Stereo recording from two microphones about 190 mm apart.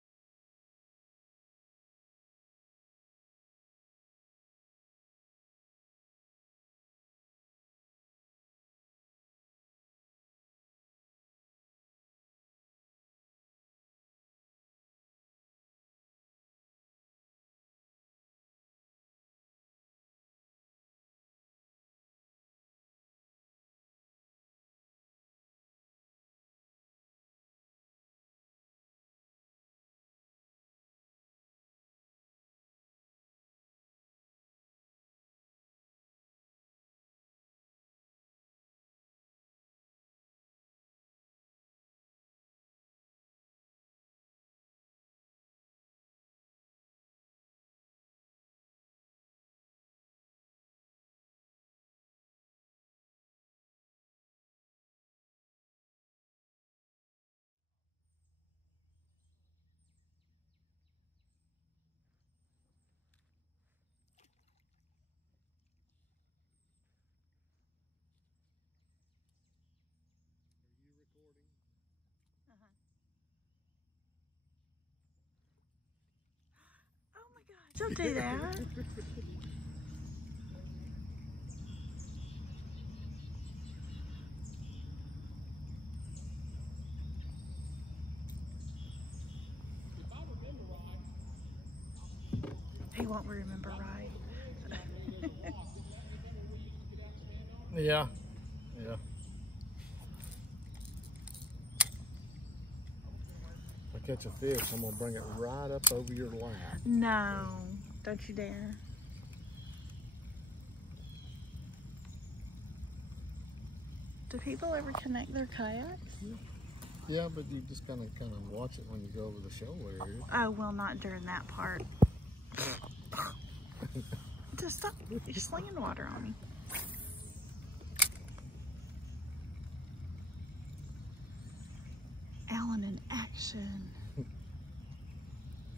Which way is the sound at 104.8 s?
20° right (ahead or behind).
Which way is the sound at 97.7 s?
10° right (ahead or behind).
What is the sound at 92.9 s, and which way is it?
Speech, 10° right (ahead or behind).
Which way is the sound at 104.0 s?
10° right (ahead or behind).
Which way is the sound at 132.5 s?
20° right (ahead or behind).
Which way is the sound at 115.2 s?
25° right (ahead or behind).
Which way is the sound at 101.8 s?
5° right (ahead or behind).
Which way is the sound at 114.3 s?
10° right (ahead or behind).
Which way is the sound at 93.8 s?
10° right (ahead or behind).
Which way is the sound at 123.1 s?
10° right (ahead or behind).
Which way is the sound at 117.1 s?
20° right (ahead or behind).